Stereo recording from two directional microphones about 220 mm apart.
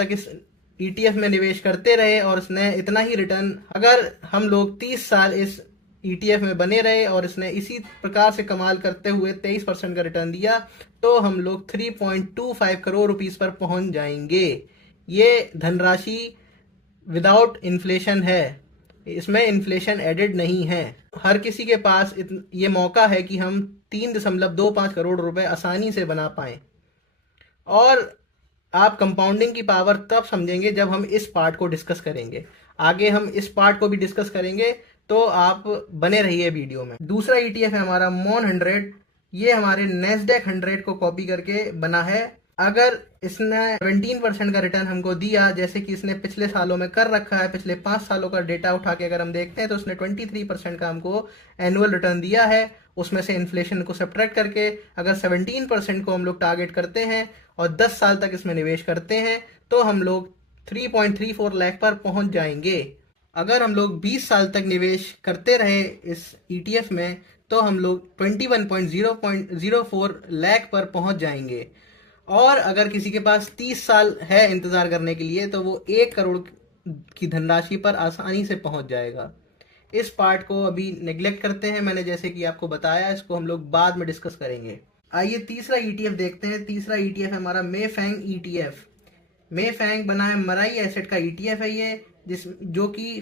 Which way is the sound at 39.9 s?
50° left (ahead or behind).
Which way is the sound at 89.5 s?
50° left (ahead or behind).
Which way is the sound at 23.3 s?
50° left (ahead or behind).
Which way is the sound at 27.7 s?
50° left (ahead or behind).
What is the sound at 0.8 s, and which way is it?
Speech, 50° left (ahead or behind).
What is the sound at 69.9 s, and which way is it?
Speech, 50° left (ahead or behind).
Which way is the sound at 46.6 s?
50° left (ahead or behind).